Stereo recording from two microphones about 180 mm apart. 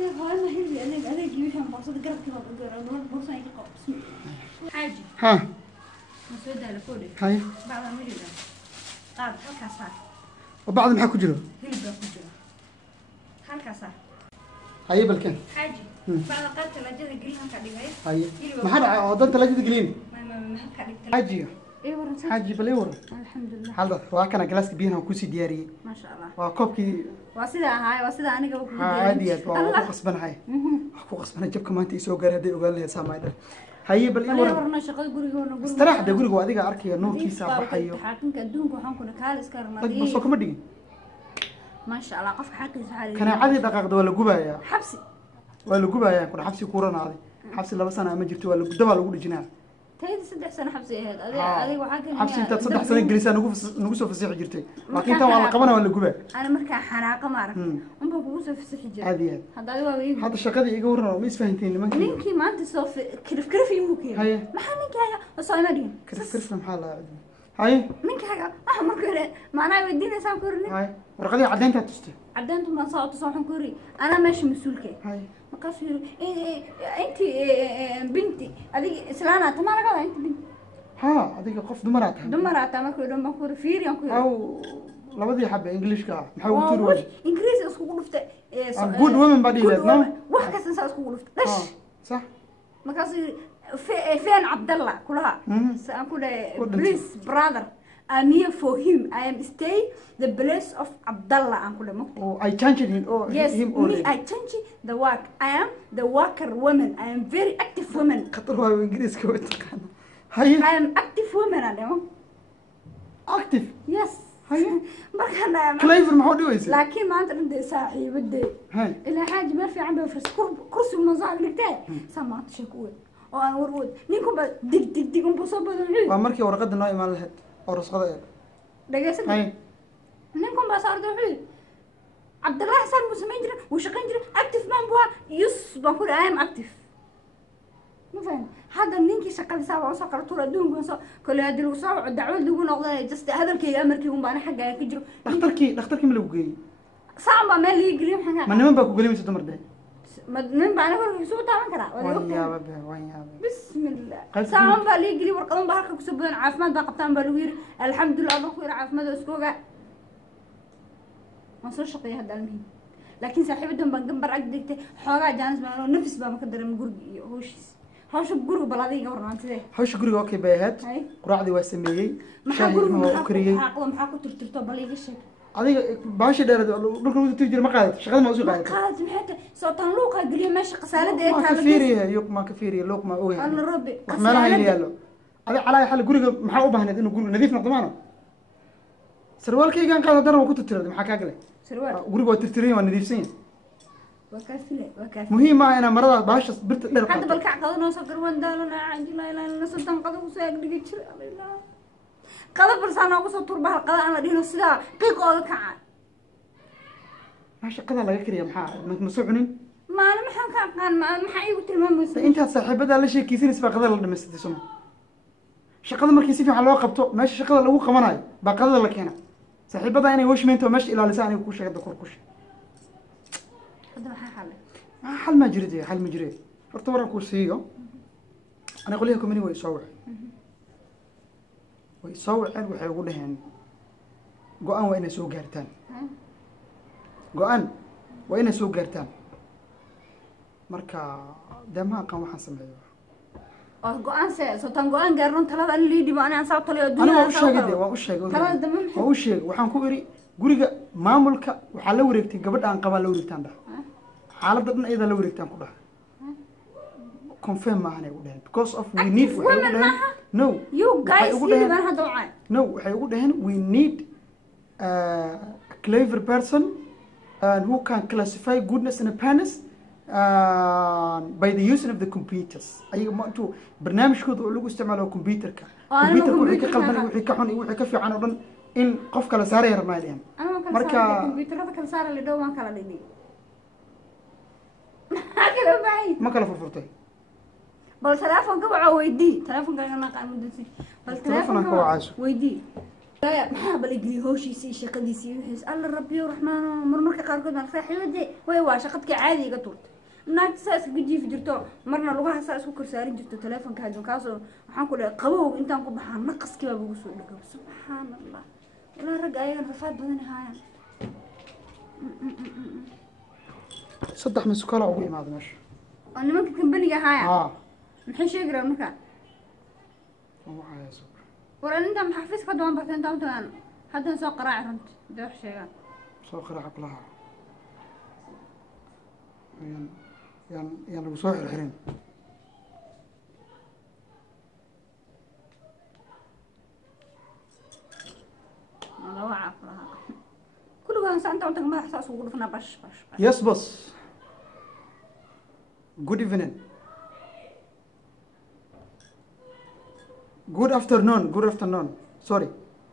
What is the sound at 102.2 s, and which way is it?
Speech, 10° left (ahead or behind).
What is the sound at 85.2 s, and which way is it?
A man's voice, 10° left (ahead or behind).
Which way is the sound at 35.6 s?
10° left (ahead or behind).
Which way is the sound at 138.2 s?
20° right (ahead or behind).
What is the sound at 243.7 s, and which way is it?
A woman's voice, 15° right (ahead or behind).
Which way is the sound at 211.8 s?
15° right (ahead or behind).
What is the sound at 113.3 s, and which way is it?
Speech, 5° left (ahead or behind).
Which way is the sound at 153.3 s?
20° right (ahead or behind).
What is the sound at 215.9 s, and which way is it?
A woman's voice, 5° left (ahead or behind).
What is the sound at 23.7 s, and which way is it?
A man's voice, 10° left (ahead or behind).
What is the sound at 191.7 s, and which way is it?
A woman's voice, 15° right (ahead or behind).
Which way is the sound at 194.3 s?
20° right (ahead or behind).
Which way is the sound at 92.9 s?
20° right (ahead or behind).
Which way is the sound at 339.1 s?
25° right (ahead or behind).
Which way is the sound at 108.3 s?
15° left (ahead or behind).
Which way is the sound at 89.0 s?
10° left (ahead or behind).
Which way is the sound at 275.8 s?
15° right (ahead or behind).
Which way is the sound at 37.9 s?
20° right (ahead or behind).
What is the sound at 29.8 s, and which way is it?
A man's voice, 5° left (ahead or behind).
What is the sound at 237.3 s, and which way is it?
A man's voice, 10° left (ahead or behind).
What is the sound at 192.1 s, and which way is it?
Speech, 10° left (ahead or behind).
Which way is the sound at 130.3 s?
15° right (ahead or behind).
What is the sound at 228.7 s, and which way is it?
A woman's voice, 10° left (ahead or behind).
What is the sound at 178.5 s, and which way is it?
A woman's voice, 20° right (ahead or behind).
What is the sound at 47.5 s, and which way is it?
Speech, 5° left (ahead or behind).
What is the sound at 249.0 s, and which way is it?
A man's voice, 10° left (ahead or behind).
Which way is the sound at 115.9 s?
10° left (ahead or behind).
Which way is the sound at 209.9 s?
20° right (ahead or behind).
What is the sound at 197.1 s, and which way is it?
A woman's voice, 15° right (ahead or behind).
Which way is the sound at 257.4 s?
10° left (ahead or behind).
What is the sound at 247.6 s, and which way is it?
A man's voice, 10° left (ahead or behind).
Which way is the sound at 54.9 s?
10° right (ahead or behind).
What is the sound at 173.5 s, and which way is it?
A woman's voice, 25° right (ahead or behind).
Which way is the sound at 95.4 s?
10° left (ahead or behind).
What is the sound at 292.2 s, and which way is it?
A woman's voice, 15° right (ahead or behind).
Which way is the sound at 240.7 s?
10° left (ahead or behind).